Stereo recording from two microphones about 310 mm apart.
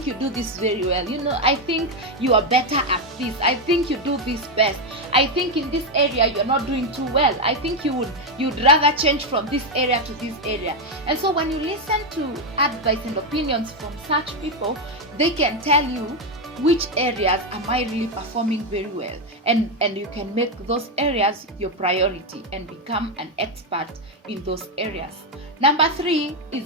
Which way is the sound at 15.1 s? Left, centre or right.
Centre.